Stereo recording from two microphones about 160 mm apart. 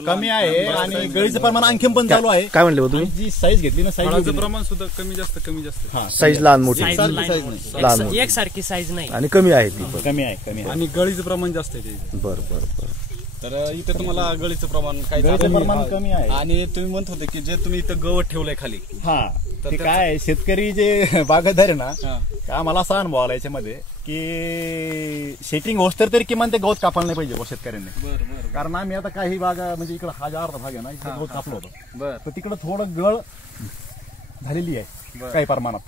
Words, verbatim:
कमी आहे आणि गळीचं प्रमाण आणखी पण चालू आहे. काय म्हणले तुम्ही? जी साईज घेतली ना, साईजचं प्रमाण सुद्धा कमी जास्त कमी जास्त. साईज लहान मोठी लहान एकसारखी साईज नाही आणि कमी आहे ती कमी आहे कमी आणि गळीचं प्रमाण जास्त आहे. बरं बरं बरं. तर इथे तुम्हाला गळीचं प्रमाण काय प्रमाण कमी आहे. आणि तुम्ही म्हणत होते की जे तुम्ही इथं गवत ठेवलंय खाली, हा ते काय शेतकरी जे बागायतदार आहे ना, का मला असा अनुभव आला याच्यामध्ये की शेटिंग होस्तर तरी किमान ते गवत कापायला नाही पाहिजे शेतकऱ्यांनी. कारण आम्ही आता काही बागा म्हणजे इकडे हा अर्धा भाग आहे ना, इकडे गवत कापलं होतं, तर तिकडे थोडं गळ झालेली आहे काही प्रमाणात.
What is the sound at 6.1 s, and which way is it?
Speech, 10° right (ahead or behind).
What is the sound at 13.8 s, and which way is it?
Speech, 30° right (ahead or behind).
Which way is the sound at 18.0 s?
10° right (ahead or behind).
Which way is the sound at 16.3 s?
40° right (ahead or behind).